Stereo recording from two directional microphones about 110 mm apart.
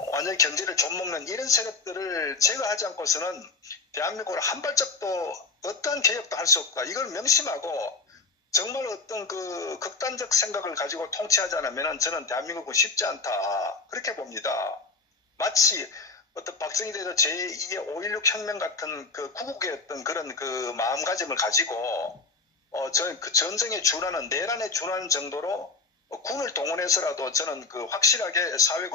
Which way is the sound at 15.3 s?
30° left (ahead or behind).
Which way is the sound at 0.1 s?
30° left (ahead or behind).